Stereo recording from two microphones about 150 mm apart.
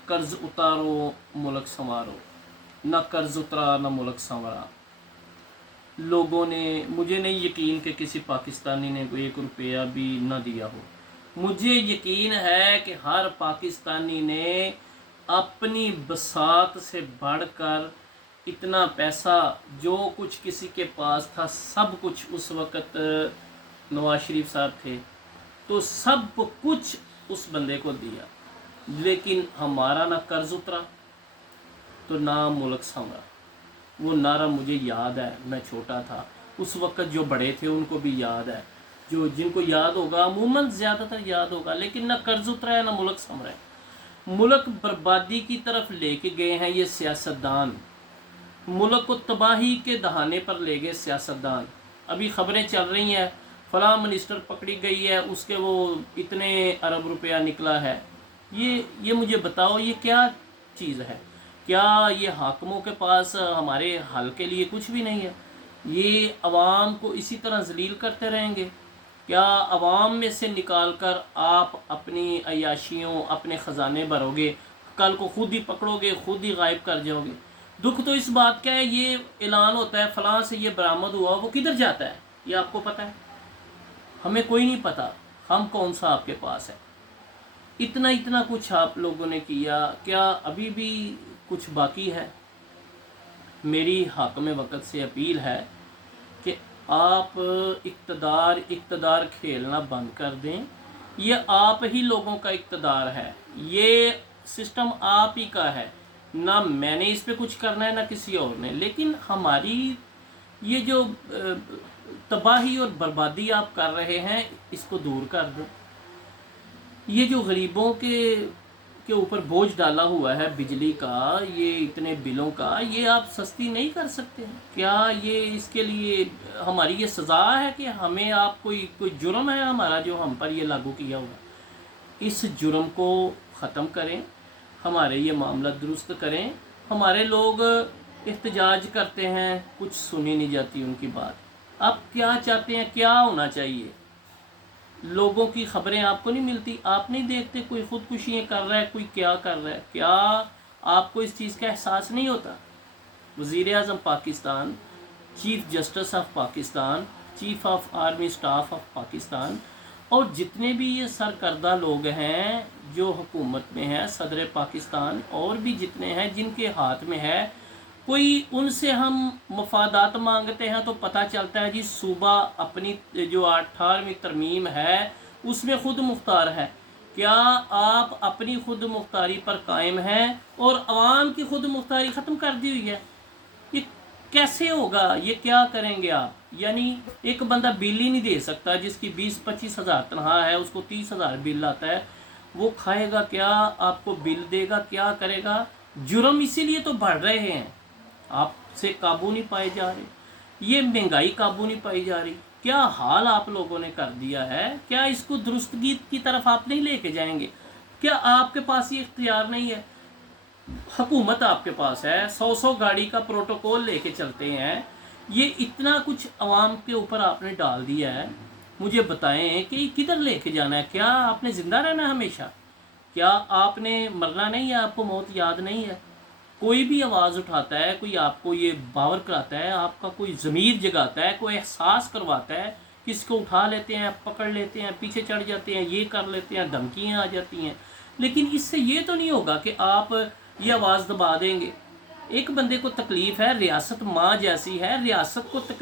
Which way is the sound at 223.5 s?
15° left (ahead or behind).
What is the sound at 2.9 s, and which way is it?
Speech, 15° left (ahead or behind).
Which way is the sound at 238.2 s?
15° left (ahead or behind).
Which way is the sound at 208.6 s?
15° left (ahead or behind).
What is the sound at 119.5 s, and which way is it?
Speech, 25° right (ahead or behind).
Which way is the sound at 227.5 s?
15° left (ahead or behind).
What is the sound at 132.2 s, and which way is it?
Speech, 10° left (ahead or behind).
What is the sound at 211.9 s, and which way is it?
Speech, 15° left (ahead or behind).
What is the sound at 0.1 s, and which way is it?
Speech, 15° left (ahead or behind).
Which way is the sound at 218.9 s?
15° left (ahead or behind).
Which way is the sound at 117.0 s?
10° left (ahead or behind).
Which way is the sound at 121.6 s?
15° left (ahead or behind).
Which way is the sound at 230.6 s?
10° left (ahead or behind).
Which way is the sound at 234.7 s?
10° left (ahead or behind).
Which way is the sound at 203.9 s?
15° left (ahead or behind).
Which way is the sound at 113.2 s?
15° left (ahead or behind).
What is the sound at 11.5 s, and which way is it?
Speech, 15° left (ahead or behind).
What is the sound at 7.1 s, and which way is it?
Speech, 10° left (ahead or behind).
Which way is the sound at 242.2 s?
15° left (ahead or behind).